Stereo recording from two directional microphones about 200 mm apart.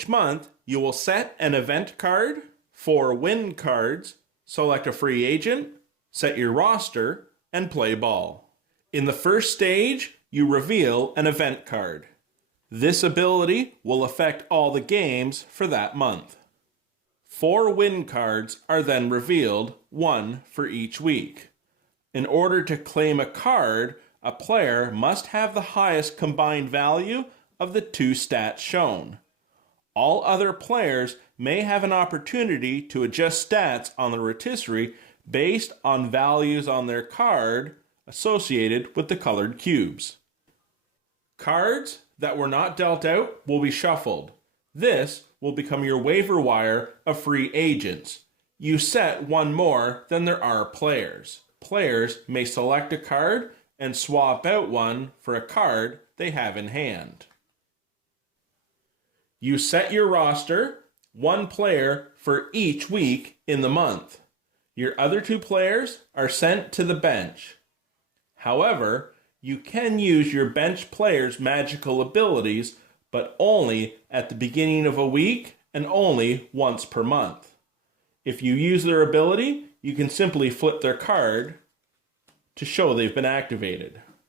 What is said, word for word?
Each month, you will set an event card, four win cards, select a free agent, set your roster, and play ball. In the first stage, you reveal an event card. This ability will affect all the games for that month. Four win cards are then revealed, one for each week. In order to claim a card, a player must have the highest combined value of the two stats shown. All other players may have an opportunity to adjust stats on the rotisserie based on values on their card associated with the colored cubes. Cards that were not dealt out will be shuffled. This will become your waiver wire of free agents. You set one more than there are players. Players may select a card and swap out one for a card they have in hand. You set your roster, one player for each week in the month. Your other two players are sent to the bench. However, you can use your bench players' magical abilities, but only at the beginning of a week and only once per month. If you use their ability, you can simply flip their card to show they've been activated.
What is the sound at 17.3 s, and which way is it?
Speech, 50° right (ahead or behind).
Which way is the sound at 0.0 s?
50° right (ahead or behind).